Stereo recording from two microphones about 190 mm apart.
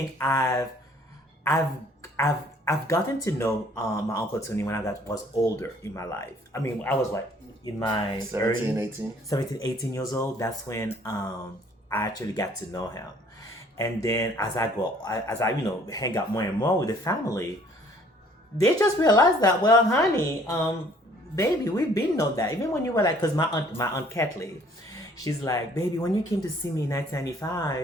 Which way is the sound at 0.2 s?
15° left (ahead or behind).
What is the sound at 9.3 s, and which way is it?
Speech, 20° left (ahead or behind).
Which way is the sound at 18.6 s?
15° left (ahead or behind).